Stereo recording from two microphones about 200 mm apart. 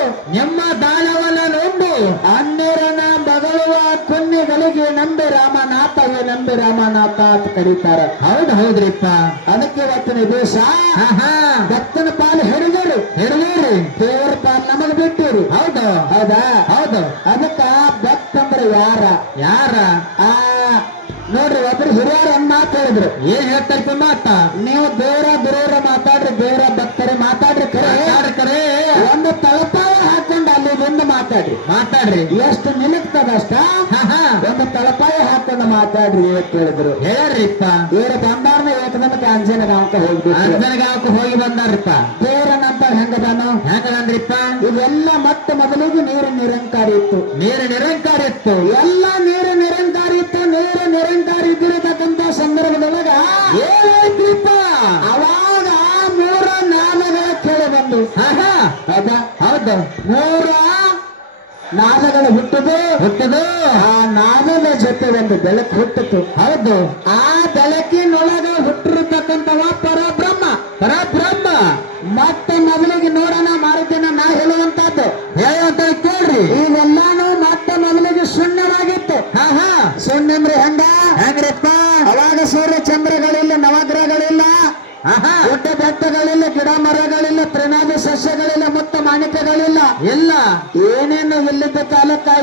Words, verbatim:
ನಿಮ್ಮ ದಾಳವನ ನೋಡು ಹನ್ನೆರಡನ ಮಗಳುವ ಕುನ್ನಿಗಳಿಗೆ ನಂಬಿ ರಾಮನಾಥವೇ ನಂಬಿ ರಾಮನಾಥ ಅಂತ ಕರೀತಾರ. ಹೌದು ಹೌದ್ರಿಪ್ಪ. ಅದಕ್ಕೆ ಇವತ್ತಿನ ದೇಶ ಭಕ್ತನ ಪಾಲು ಹಿಡಿದರು ಹಿಡಿದೇರಿ ದೇವರ ಪಾಲು ನಮಗ್ ಬಿಟ್ಟಿರು. ಹೌದು ಹೌದಾ ಹೌದು. ಅದಕ್ಕ ಭಕ್ತಂದ್ರ ಯಾರ ಯಾರ ಆ ನೋಡ್ರಿ ಒಬ್ರು ಹಿರಿಯರು ಒಂದ್ ಮಾತು ಹೇಳಿದ್ರು. ಏನ್ ಹೇಳ್ತಾರ ಮಾತ? ನೀವು ದೇವರ ದುರವರ ಮಾತಾಡ್ರಿ, ದೇವರ ಭಕ್ತರೇ ಮಾತಾಡ್ರಿ, ಕರೆ ಕರೆ ಒಂದು ತಳಪಾಯ ಹಾಕೊಂಡು ಅಲ್ಲಿ ಮುಂದೆ ಮಾತಾಡ್ರಿ ಮಾತಾಡ್ರಿ ಎಷ್ಟು ನಿಲುಕ್ತದಷ್ಟ ಒಂದು ತಳಪಾಯ ಹಾಕೊಂಡು ಮಾತಾಡ್ರಿ ಅಂತ ಹೇಳಿದ್ರು. ಹೇಳ್ರಿಪ್ಪ ಇವ್ರ ಬಂದಾರ್ನ ಏಕದಮಕ್ಕೆ ಅಂಜನಗಾಂವಕ್ಕೆ ಹೋಗಿ ಅಂಜನಗಾಂವಕ್ಕೆ ಹೋಗಿ ಬಂದಾರ್ರಿಪ್ಪ. ದೇವರ ನಂಬರ್ ಹೆಂಗದಾನು ಹೆಂಗದಂದ್ರಿಪ್ಪ? ಇವೆಲ್ಲ ಮತ್ತ ಮೊದಲಿಗೆ ನೀರು ನಿರಂಕಾರಿ ಇತ್ತು. ನೀರು ನಿರಂಕಾರಿ ಇತ್ತು. ಎಲ್ಲ ನೀರು ನಿರಂಕಾರಿ ಇತ್ತು. ನೀರು ನಿರಂಕಾರಿ ಇದ್ದಿರತಕ್ಕಂತ ಸಂದರ್ಭದೊಳಗ ಏನಾಯ್ತ್ರಿಪ್ಪ? ಅವಾಗ ಮೂರ ನಾಮಗಳ ಕೇಳಿ ಬಂದು ಹೌದಾ ಹೌದು ಮೂರ ನಾದಗಳು ಹುಟ್ಟದು ಹುಟ್ಟದು ಆ ನಾದದ ಜೊತೆ ಒಂದು ಬೆಳಕು ಹುಟ್ಟಿತು. ಹೌದು. ಆ ಬೆಳಕಿನೊಳಗ ಹುಟ್ಟಿರತಕ್ಕಂಥವ ಪರಬ್ರಹ್ಮ ಪರಬ್ರಹ್ಮ. ಮತ್ತೆ ಮೊದಲಿಗೆ ನೋಡೋಣ ಮಾರುತಿನ ನಾ ಹೇಳುವಂತದ್ದು ಹೇಳುವಂತ ಕೇಳ್ರಿ. ಇವೆಲ್ಲಾನು ಮತ್ತೆ ಮೊದಲಿಗೆ ಶೂನ್ಯವಾಗಿತ್ತು. ಹಾ ಹಾ ಶೂನ್ಯ ಅಂದ್ರೆ ಹೆಂಗ ಹೆಂಗ್ರಿಪ್ಪ? ಅವಾಗ ಸೂರ್ಯ ಚಂದ್ರಗಳಿಲ್ಲ, ನವಗ್ರಹಗಳಿಲ್ಲ, ದೊಡ್ಡ ಬೆಟ್ಟಗಳಿಲ್ಲ, ಗಿಡ ಮರಗಳಿಲ್ಲ, ತೃಣಾದಿ ಸಸ್ಯಗಳಿಲ್ಲ, ಮುತ್ತ ಮಾಣಿಕ್ಯಗಳಿಲ್ಲ, ಇಲ್ಲ ಏನೇನು ಇಲ್ಲದ ಕಾಲಕ್ಕಾಗಿ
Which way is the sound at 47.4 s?
60° left (ahead or behind).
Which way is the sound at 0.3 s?
60° left (ahead or behind).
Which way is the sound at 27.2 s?
60° left (ahead or behind).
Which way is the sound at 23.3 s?
60° left (ahead or behind).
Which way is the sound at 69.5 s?
60° left (ahead or behind).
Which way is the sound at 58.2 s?
60° left (ahead or behind).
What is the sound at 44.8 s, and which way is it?
Speech, 60° left (ahead or behind).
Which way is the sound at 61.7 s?
60° left (ahead or behind).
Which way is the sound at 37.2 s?
60° left (ahead or behind).